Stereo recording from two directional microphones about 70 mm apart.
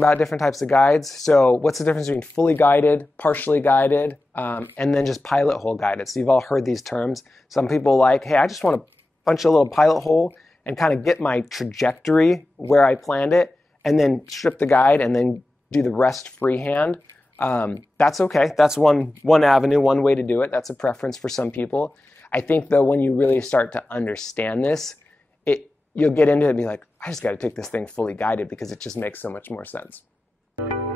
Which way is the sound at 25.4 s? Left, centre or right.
Left.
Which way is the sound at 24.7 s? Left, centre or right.
Centre.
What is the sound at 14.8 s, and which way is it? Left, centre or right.
Speech, left.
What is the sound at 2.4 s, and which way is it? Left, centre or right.
Speech, left.